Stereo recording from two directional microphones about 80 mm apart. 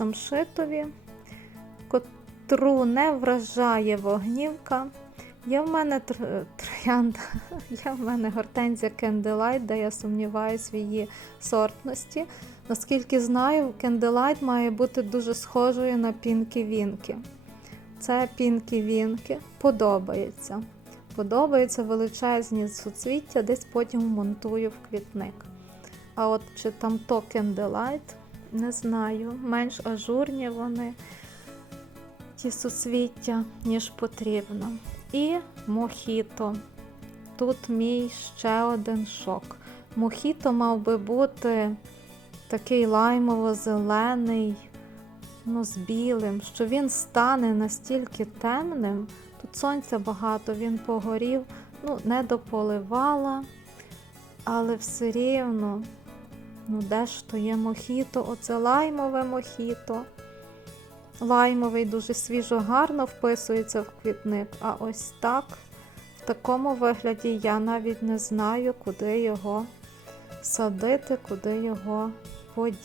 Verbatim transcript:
самшитові, котру не вражає вогнівка. Є в мене троянда, є в мене гортензія Candlelight, де я сумніваюся в її сортності. Наскільки знаю, Candlelight має бути дуже схожою на пінкі-вінкі. Це пінкі-вінкі, подобається. Подобаються величезні суцвіття, десь потім монтую в квітник. А от чи там то Candlelight, не знаю. Менш ажурні вони, ті суцвіття, ніж потрібно. І мохіто. Тут мій ще один шок. Мохіто мав би бути такий лаймово-зелений, ну, з білим, що він стане настільки темним. Тут сонця багато, він погорів, ну, не дополивала, але все рівно, ну, де ж то є мохіто? Оце лаймове мохіто. Лаймовий дуже свіжо, гарно вписується в квітник, а ось так, в такому вигляді я навіть не знаю, куди його садити, куди його подіти.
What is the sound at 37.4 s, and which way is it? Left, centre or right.
A woman's voice, right.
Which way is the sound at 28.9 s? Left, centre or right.
Right.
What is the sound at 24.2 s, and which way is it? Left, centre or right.
Speech, right.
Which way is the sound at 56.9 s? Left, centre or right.
Right.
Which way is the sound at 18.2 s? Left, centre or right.
Right.